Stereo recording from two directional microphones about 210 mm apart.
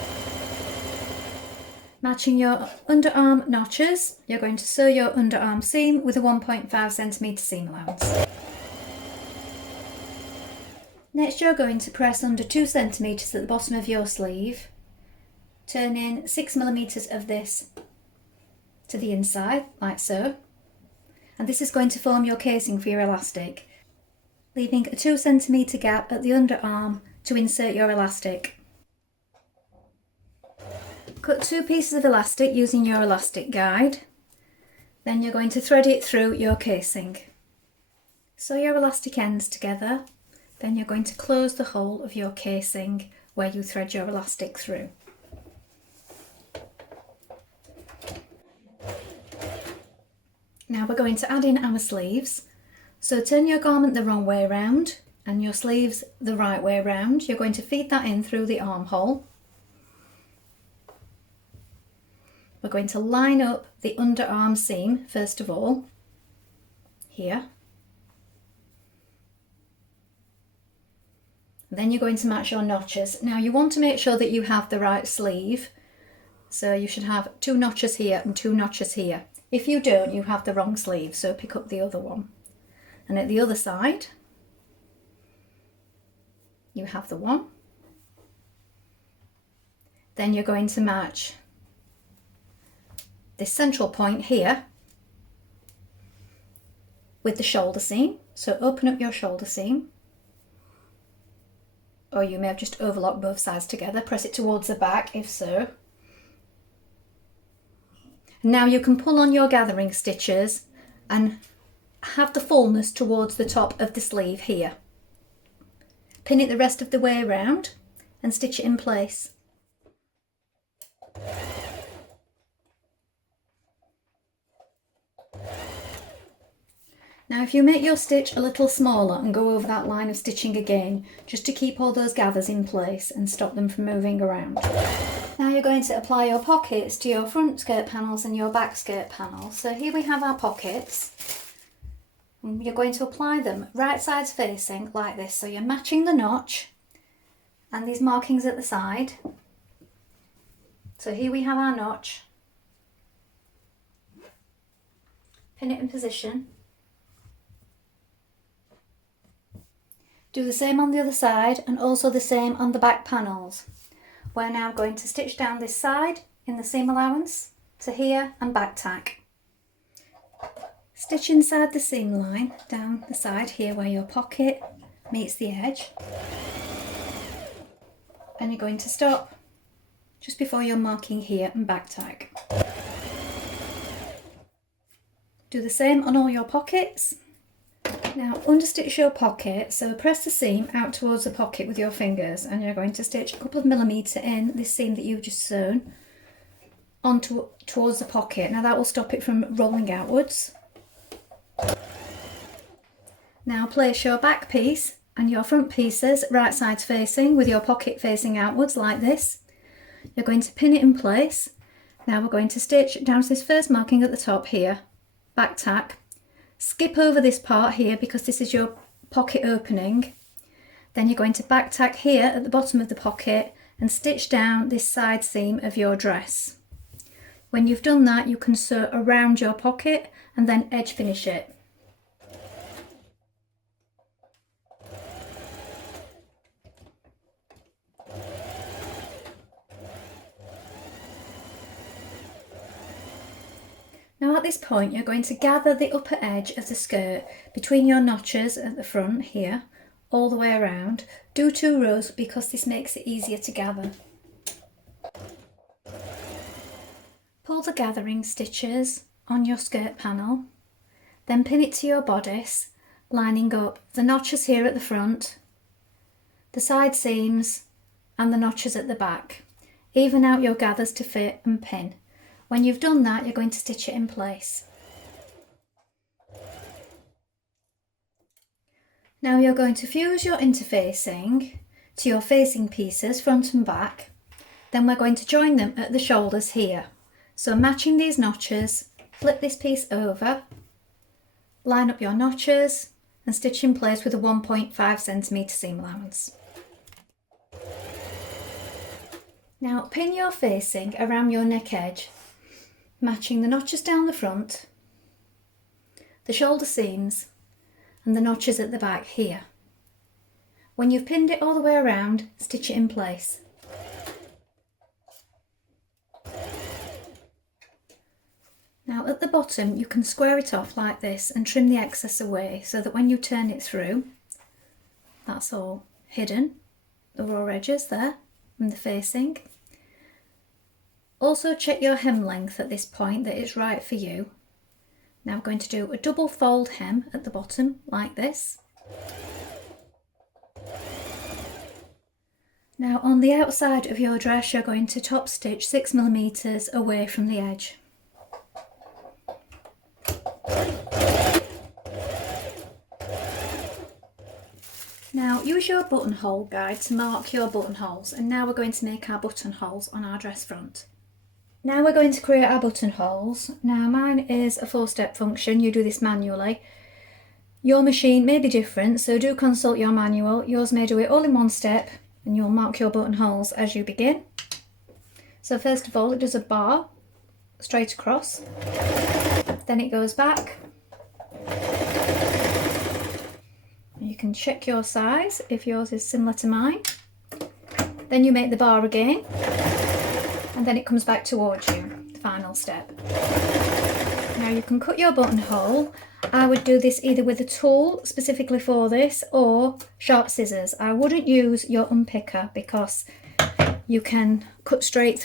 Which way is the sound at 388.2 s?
50° left (ahead or behind).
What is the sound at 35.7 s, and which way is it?
Speech, 55° left (ahead or behind).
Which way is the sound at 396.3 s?
45° left (ahead or behind).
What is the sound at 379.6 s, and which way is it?
Speech, 45° left (ahead or behind).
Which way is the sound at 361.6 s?
50° left (ahead or behind).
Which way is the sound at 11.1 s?
45° left (ahead or behind).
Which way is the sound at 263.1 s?
50° left (ahead or behind).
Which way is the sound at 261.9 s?
50° left (ahead or behind).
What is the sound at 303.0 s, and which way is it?
Speech, 40° left (ahead or behind).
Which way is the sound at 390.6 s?
50° left (ahead or behind).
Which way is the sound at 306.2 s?
45° left (ahead or behind).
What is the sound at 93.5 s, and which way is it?
A woman's voice, 50° left (ahead or behind).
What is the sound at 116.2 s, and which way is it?
Speech, 45° left (ahead or behind).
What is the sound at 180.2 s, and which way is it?
Speech, 45° left (ahead or behind).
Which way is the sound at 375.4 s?
45° left (ahead or behind).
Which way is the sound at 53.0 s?
45° left (ahead or behind).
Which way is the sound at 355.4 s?
45° left (ahead or behind).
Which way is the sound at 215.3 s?
50° left (ahead or behind).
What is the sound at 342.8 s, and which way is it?
Speech, 45° left (ahead or behind).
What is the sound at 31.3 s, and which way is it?
Speech, 55° left (ahead or behind).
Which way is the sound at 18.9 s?
45° left (ahead or behind).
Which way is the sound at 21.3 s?
45° left (ahead or behind).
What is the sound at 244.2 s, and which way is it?
Speech, 45° left (ahead or behind).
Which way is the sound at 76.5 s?
45° left (ahead or behind).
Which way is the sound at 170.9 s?
50° left (ahead or behind).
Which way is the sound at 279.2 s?
45° left (ahead or behind).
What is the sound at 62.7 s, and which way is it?
Speech, 45° left (ahead or behind).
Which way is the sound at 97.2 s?
40° left (ahead or behind).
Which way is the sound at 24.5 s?
45° left (ahead or behind).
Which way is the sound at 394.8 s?
45° left (ahead or behind).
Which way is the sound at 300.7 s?
45° left (ahead or behind).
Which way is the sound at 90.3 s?
45° left (ahead or behind).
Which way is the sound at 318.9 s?
45° left (ahead or behind).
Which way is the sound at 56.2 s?
40° left (ahead or behind).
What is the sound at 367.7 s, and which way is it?
Speech, 45° left (ahead or behind).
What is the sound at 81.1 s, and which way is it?
A woman's voice, 45° left (ahead or behind).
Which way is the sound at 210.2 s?
55° left (ahead or behind).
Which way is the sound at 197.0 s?
45° left (ahead or behind).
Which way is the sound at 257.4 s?
50° left (ahead or behind).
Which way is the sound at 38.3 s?
40° left (ahead or behind).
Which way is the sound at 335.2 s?
50° left (ahead or behind).